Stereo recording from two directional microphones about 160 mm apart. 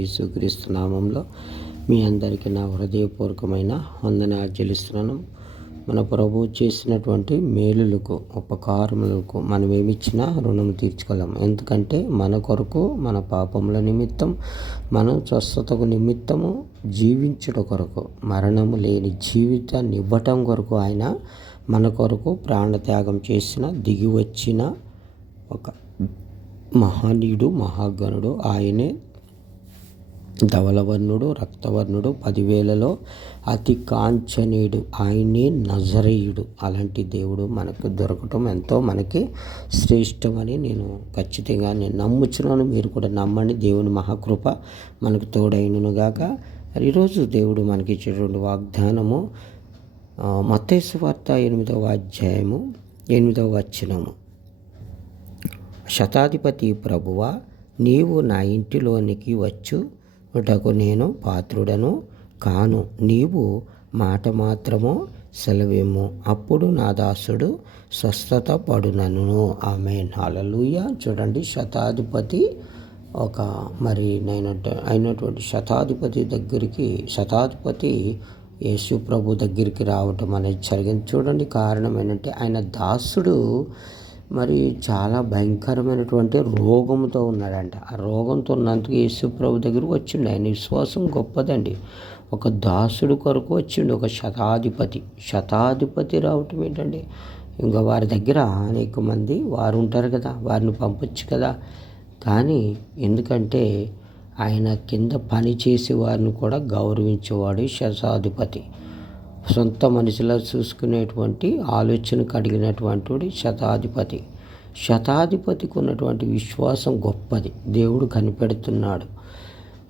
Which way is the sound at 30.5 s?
40° right (ahead or behind).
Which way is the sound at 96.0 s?
Centre (ahead or behind).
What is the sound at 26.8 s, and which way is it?
Speech, 50° right (ahead or behind).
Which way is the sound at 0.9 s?
20° right (ahead or behind).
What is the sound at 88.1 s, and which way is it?
Speech, centre (ahead or behind).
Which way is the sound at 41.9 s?
25° right (ahead or behind).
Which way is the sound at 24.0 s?
35° right (ahead or behind).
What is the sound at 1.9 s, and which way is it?
Speech, 40° right (ahead or behind).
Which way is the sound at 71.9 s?
30° right (ahead or behind).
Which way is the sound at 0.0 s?
35° right (ahead or behind).